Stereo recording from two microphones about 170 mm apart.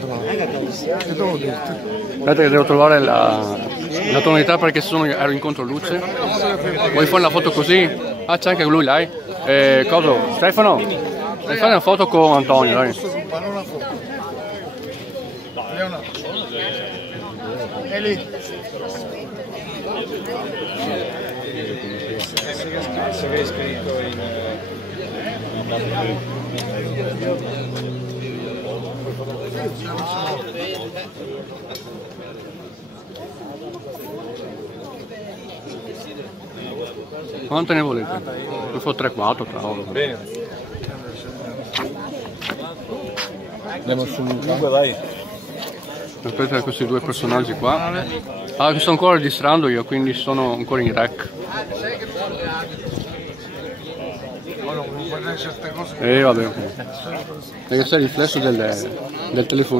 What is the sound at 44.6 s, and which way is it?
A man's voice, 20° left (ahead or behind).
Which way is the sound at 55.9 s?
15° right (ahead or behind).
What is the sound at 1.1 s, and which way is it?
A man's voice, 20° right (ahead or behind).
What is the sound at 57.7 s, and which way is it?
Speech, 30° right (ahead or behind).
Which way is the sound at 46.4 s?
10° left (ahead or behind).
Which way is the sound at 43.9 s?
30° right (ahead or behind).